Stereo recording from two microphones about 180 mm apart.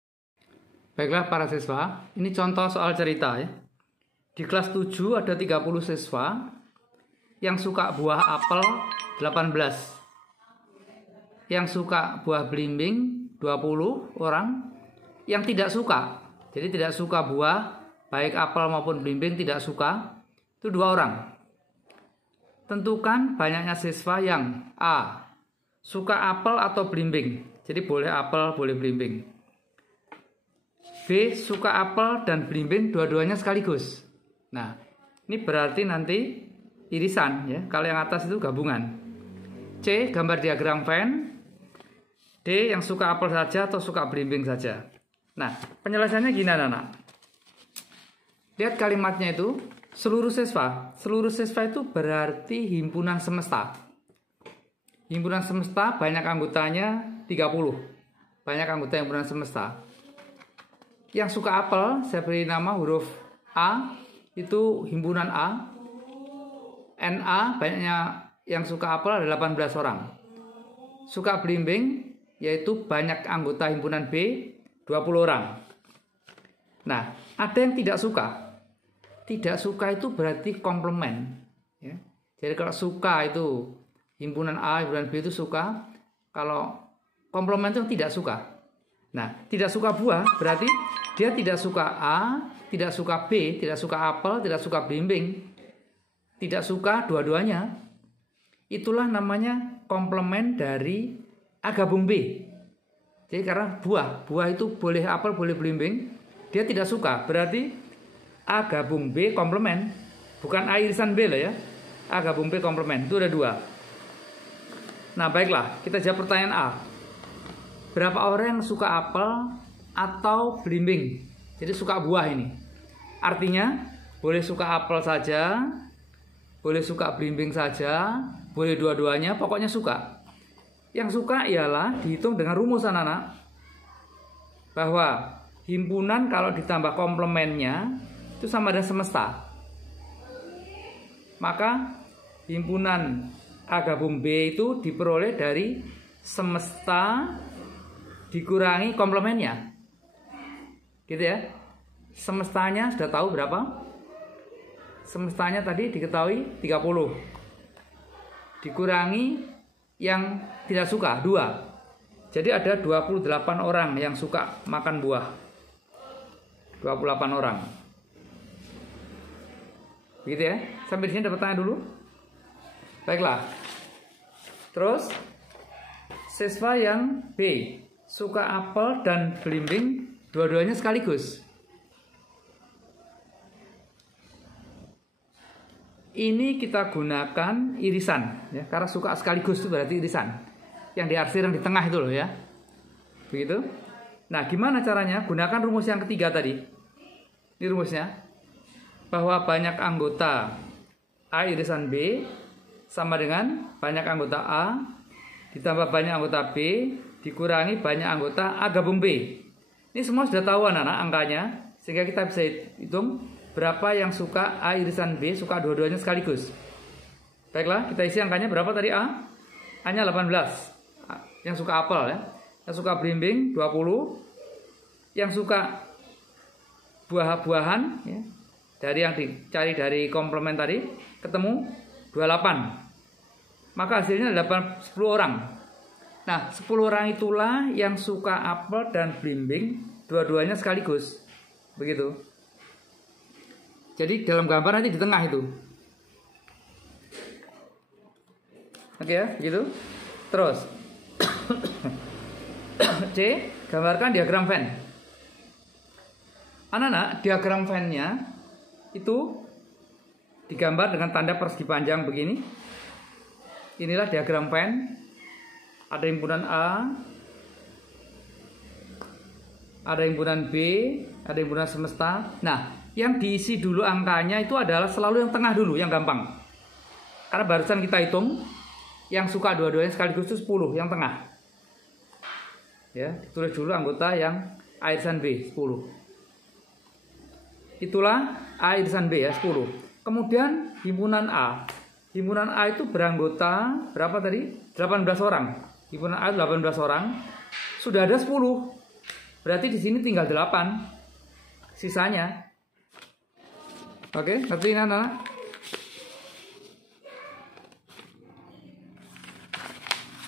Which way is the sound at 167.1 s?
15° left (ahead or behind).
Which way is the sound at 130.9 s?
10° left (ahead or behind).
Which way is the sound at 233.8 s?
10° left (ahead or behind).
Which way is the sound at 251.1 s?
15° left (ahead or behind).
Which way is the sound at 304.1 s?
25° left (ahead or behind).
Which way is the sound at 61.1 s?
10° left (ahead or behind).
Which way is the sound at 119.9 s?
10° left (ahead or behind).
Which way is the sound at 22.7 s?
10° left (ahead or behind).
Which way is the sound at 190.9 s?
10° left (ahead or behind).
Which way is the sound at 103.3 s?
5° left (ahead or behind).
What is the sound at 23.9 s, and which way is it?
A man's voice, 10° left (ahead or behind).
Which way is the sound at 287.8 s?
10° left (ahead or behind).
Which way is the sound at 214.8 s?
15° left (ahead or behind).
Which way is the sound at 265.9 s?
10° left (ahead or behind).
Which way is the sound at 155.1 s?
10° left (ahead or behind).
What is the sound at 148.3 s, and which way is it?
A man's voice, 10° left (ahead or behind).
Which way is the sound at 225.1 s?
10° left (ahead or behind).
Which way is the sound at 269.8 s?
15° left (ahead or behind).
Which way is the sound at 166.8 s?
10° left (ahead or behind).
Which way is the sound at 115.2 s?
10° left (ahead or behind).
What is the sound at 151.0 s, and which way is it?
A man's voice, 10° left (ahead or behind).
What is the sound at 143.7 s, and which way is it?
A man's voice, 10° left (ahead or behind).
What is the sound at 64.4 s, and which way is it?
Speech, 10° left (ahead or behind).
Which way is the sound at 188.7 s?
20° left (ahead or behind).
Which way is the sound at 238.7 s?
10° left (ahead or behind).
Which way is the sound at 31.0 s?
10° left (ahead or behind).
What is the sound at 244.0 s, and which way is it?
Speech, 20° left (ahead or behind).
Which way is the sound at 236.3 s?
5° left (ahead or behind).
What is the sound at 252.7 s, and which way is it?
Speech, 10° left (ahead or behind).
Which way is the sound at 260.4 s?
10° left (ahead or behind).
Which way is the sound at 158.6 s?
10° left (ahead or behind).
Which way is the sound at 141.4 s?
10° left (ahead or behind).